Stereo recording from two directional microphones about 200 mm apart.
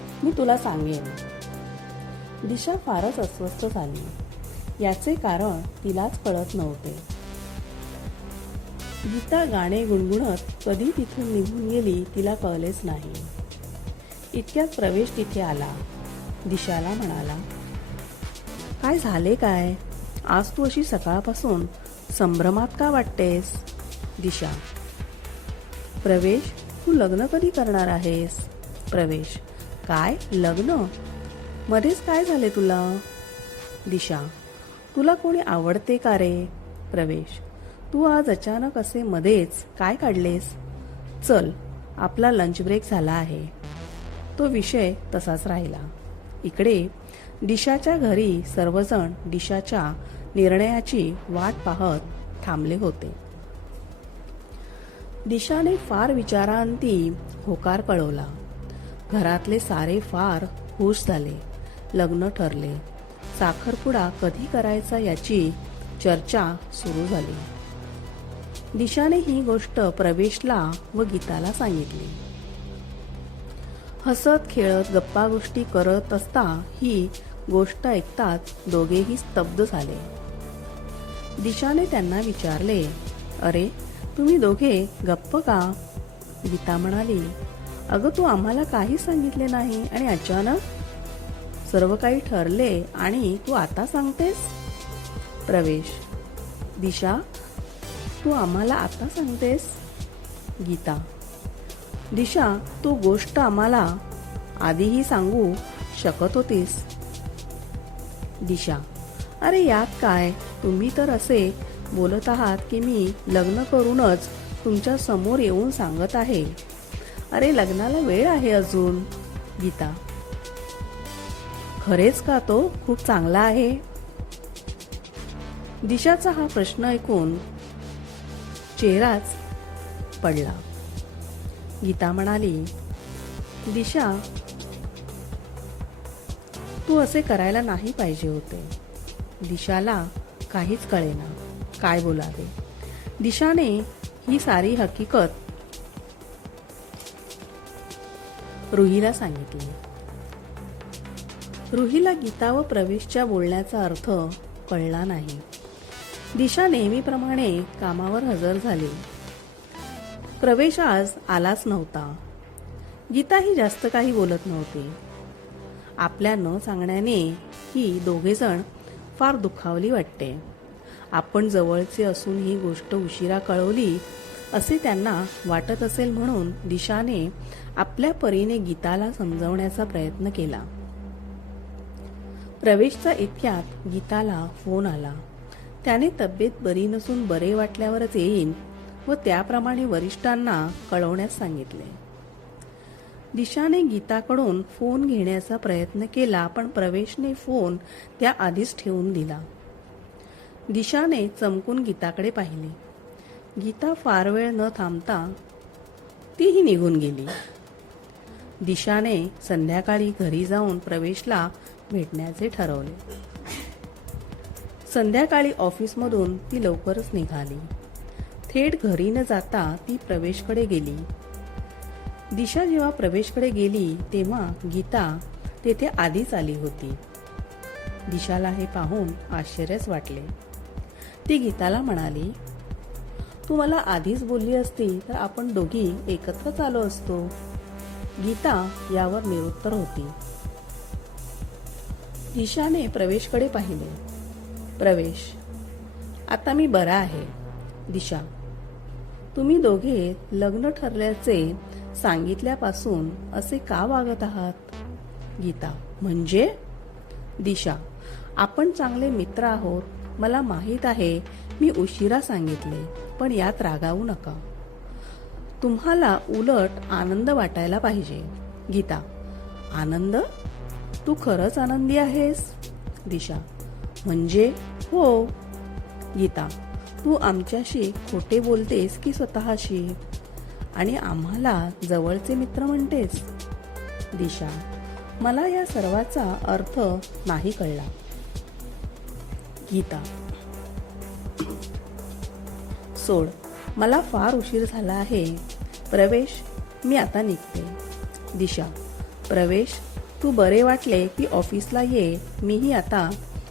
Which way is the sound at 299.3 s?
40° left (ahead or behind).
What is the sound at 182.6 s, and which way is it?
A woman's voice, 40° left (ahead or behind).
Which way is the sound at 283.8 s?
Centre (ahead or behind).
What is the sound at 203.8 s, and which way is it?
A woman's voice, 45° left (ahead or behind).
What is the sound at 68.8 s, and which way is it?
A woman's voice, 40° left (ahead or behind).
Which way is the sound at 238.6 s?
Centre (ahead or behind).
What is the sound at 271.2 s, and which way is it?
A woman's voice, 35° left (ahead or behind).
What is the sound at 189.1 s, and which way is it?
A woman's voice, 40° left (ahead or behind).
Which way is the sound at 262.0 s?
40° left (ahead or behind).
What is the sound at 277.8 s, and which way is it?
Speech, centre (ahead or behind).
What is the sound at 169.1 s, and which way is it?
A woman's voice, 40° left (ahead or behind).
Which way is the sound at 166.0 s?
45° left (ahead or behind).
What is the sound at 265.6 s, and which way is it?
A woman's voice, 40° left (ahead or behind).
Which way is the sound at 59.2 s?
40° left (ahead or behind).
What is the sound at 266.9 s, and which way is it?
A woman's voice, 40° left (ahead or behind).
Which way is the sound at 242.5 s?
30° left (ahead or behind).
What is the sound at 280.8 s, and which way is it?
A woman's voice, 40° left (ahead or behind).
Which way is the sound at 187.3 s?
40° left (ahead or behind).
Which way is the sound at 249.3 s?
35° left (ahead or behind).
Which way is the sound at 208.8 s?
45° left (ahead or behind).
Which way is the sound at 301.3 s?
45° left (ahead or behind).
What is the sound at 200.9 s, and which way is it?
A woman's voice, 45° left (ahead or behind).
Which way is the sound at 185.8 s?
40° left (ahead or behind).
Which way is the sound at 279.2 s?
35° left (ahead or behind).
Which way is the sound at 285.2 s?
35° left (ahead or behind).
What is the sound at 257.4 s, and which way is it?
A woman's voice, 40° left (ahead or behind).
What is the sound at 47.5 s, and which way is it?
A woman's voice, 40° left (ahead or behind).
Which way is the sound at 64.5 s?
45° left (ahead or behind).